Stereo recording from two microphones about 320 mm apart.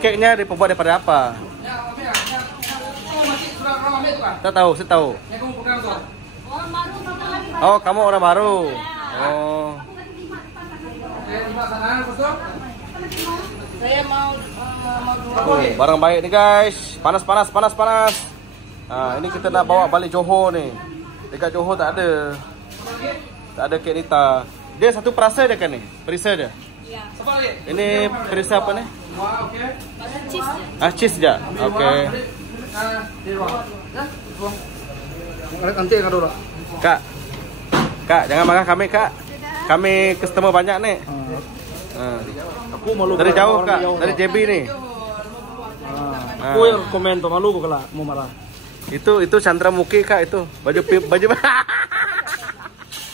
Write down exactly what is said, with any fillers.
Cake-nya dibuat daripada apa? Saya tahu, saya tahu. Oh, kamu orang baru. Oh. Saya mau mau dua. Barang baik nih guys. Panas, panas, panas, panas. Nah, ini kita nak bawa balik Johor nih. Dekat Johor tak ada. Tak ada kek nita. Dia satu perasa dia kan ni? Perisa dia? Ya. Ini perisa apa ni? Cheese. Ah, cheese je? Okey. Nanti yang ada. Kak. Kak, jangan marah kami, Kak. Kami customer banyak nih. Ha. Aku malu dari jauh, Kak. Dari J B nih. Ha. Aku yang komen tu malu kok lah mau marah. Itu itu Chandra Mukhi, Kak, itu. Baju baju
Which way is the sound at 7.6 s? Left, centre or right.
Centre.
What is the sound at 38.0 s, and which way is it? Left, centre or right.
Speech, centre.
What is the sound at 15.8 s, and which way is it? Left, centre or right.
Speech, centre.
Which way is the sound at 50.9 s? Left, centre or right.
Centre.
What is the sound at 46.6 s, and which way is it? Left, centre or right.
A man's voice, centre.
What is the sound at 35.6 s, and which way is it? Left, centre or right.
A man's voice, centre.